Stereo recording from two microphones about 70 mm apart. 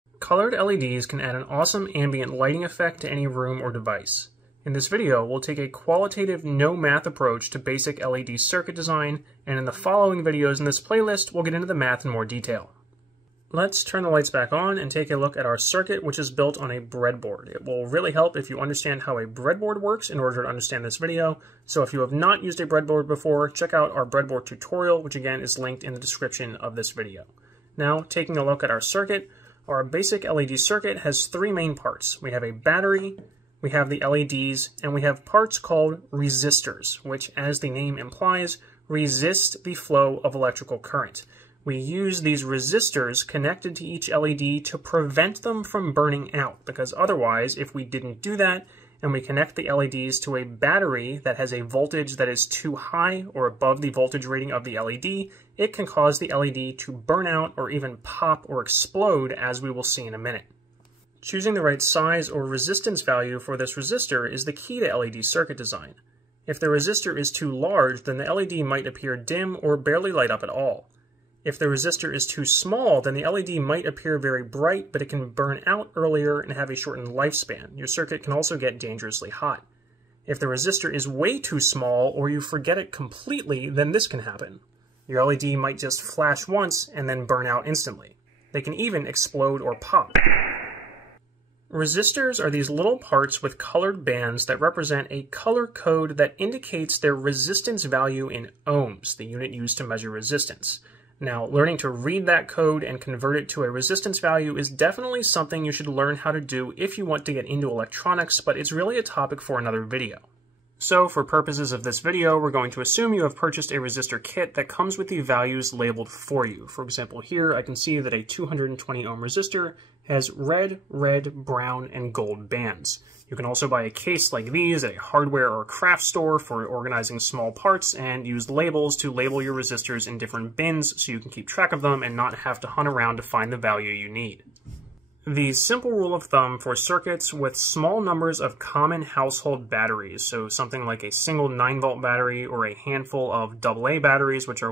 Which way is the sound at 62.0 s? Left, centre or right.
Right.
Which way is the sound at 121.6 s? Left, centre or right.
Right.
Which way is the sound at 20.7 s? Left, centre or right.
Right.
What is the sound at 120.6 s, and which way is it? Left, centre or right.
Speech, right.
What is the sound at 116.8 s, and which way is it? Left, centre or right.
Speech, right.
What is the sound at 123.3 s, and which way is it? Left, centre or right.
Speech, right.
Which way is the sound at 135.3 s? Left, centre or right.
Right.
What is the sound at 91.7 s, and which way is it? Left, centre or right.
Speech, right.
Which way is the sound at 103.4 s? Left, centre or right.
Right.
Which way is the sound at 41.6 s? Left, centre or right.
Right.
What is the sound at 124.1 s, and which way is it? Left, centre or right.
Speech, right.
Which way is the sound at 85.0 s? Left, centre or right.
Right.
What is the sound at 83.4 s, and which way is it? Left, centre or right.
Speech, right.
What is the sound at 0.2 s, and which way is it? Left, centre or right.
Speech, right.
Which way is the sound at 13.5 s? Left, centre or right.
Right.